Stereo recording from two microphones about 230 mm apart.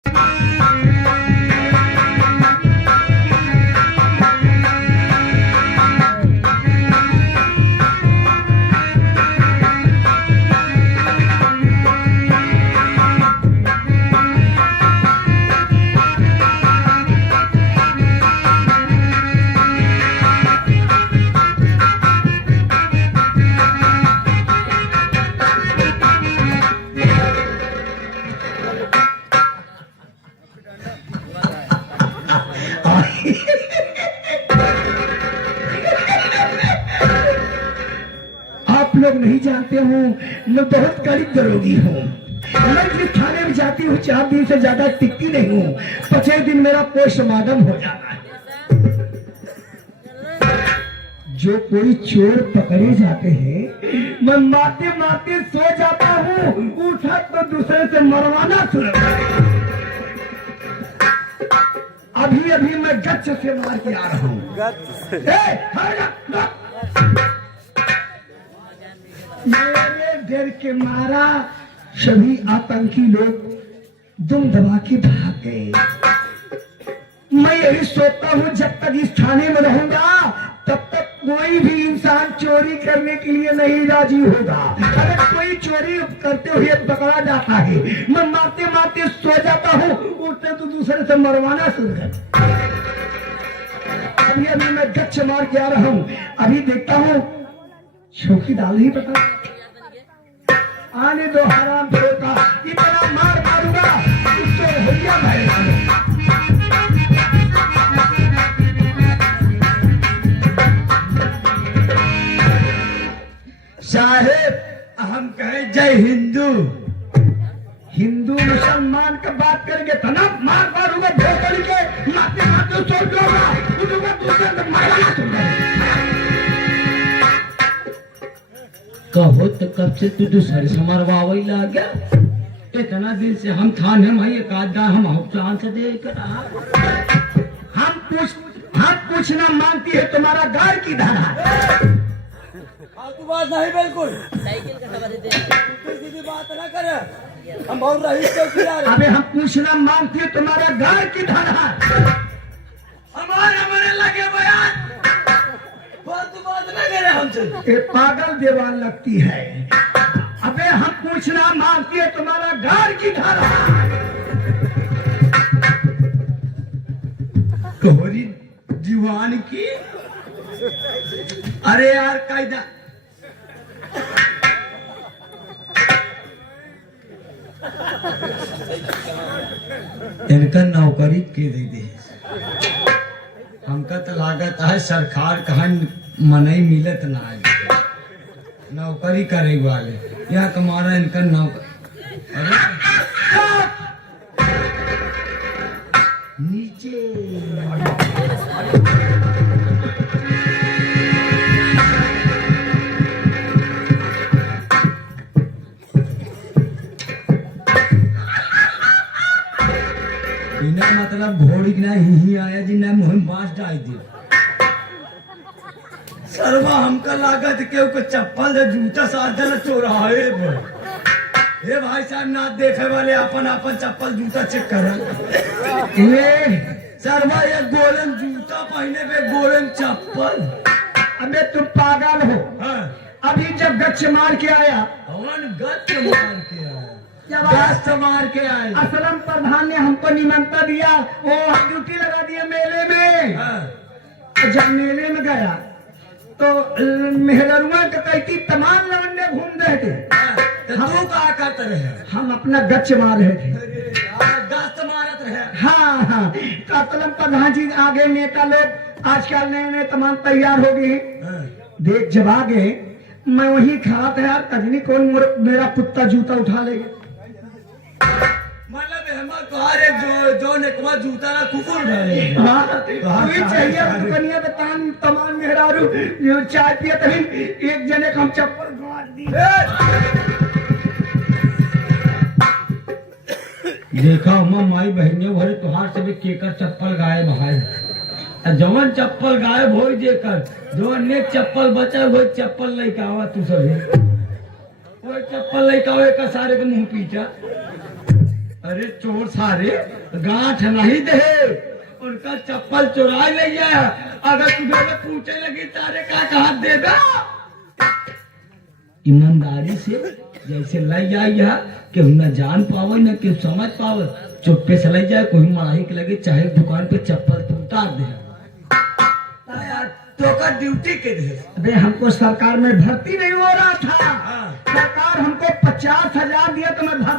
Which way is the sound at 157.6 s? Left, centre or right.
Right.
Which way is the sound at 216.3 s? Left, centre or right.
Right.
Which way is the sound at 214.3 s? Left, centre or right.
Right.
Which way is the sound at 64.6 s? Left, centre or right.
Centre.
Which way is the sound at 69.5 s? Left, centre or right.
Right.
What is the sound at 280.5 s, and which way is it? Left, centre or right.
Music, right.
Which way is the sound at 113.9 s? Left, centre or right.
Right.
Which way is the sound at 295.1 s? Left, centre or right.
Right.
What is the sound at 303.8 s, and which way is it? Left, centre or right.
Speech, right.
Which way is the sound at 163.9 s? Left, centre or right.
Right.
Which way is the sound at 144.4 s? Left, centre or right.
Right.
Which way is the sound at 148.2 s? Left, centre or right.
Right.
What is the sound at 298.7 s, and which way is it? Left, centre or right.
Speech, right.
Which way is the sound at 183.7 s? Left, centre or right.
Right.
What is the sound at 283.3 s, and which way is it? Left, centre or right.
Speech, right.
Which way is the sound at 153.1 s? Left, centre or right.
Right.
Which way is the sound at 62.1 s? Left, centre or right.
Right.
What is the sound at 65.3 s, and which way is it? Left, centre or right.
A man's voice, right.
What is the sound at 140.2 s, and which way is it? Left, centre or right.
Speech, right.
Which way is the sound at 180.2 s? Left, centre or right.
Right.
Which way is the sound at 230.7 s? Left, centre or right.
Right.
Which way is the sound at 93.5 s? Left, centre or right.
Right.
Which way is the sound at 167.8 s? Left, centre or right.
Right.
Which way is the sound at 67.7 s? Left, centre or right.
Right.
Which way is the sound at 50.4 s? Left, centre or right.
Right.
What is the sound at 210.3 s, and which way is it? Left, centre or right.
Speech, right.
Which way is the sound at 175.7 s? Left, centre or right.
Right.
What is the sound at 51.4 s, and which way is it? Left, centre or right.
A man's voice, right.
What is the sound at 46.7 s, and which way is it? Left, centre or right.
A man's voice, right.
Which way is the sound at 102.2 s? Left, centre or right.
Right.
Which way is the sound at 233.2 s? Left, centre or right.
Right.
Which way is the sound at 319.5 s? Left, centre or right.
Right.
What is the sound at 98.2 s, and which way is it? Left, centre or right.
Speech, right.